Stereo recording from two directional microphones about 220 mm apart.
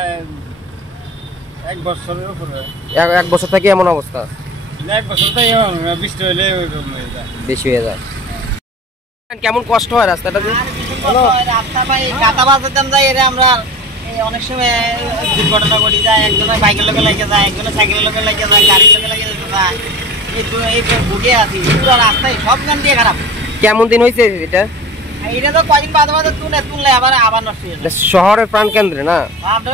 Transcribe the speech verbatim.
এক বছরের উপরে এক বছর থেকে এমন অবস্থা এক বছর থেকে বৃষ্টি হলে বেশি হয়ে যায় কেমন কষ্ট হয় রাস্তাটা রাস্তা ভাই গাতা বাজাতাম যাই এরা আমরা অনেক সময় দুর্ঘটনা ঘটে যায় একজনের বাইকের লোকে লেগে যায় একজনের সাইকেলের লোকে লেগে যায় গাড়ির লোকে লেগে যেতে যায় এই তো এই ভুগে আছি পুরো রাস্তায় সব গান দিয়ে খারাপ কেমন দিন হয়েছে এটা এটা তো কয়দিন বাদে বাদে তুলে তুললে আবার আবার নষ্ট হয়ে যায় শহরের প্রাণ কেন্দ্রে না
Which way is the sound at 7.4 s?
15° right (ahead or behind).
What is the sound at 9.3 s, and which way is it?
Speech, centre (ahead or behind).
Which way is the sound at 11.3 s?
30° right (ahead or behind).